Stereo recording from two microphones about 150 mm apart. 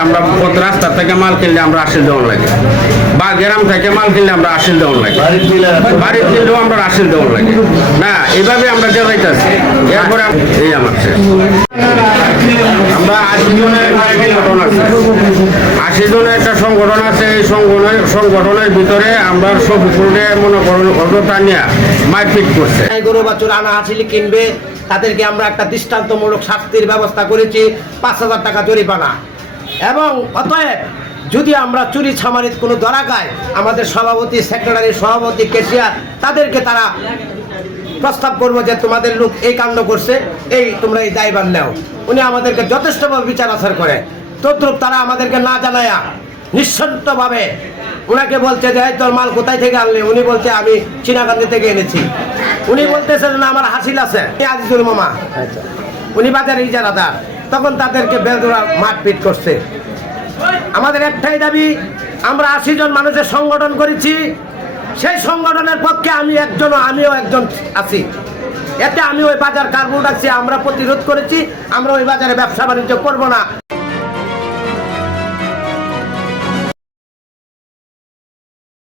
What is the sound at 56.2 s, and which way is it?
A man's voice, 10° left (ahead or behind).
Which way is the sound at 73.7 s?
Centre (ahead or behind).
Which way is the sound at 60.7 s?
15° left (ahead or behind).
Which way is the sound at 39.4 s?
20° left (ahead or behind).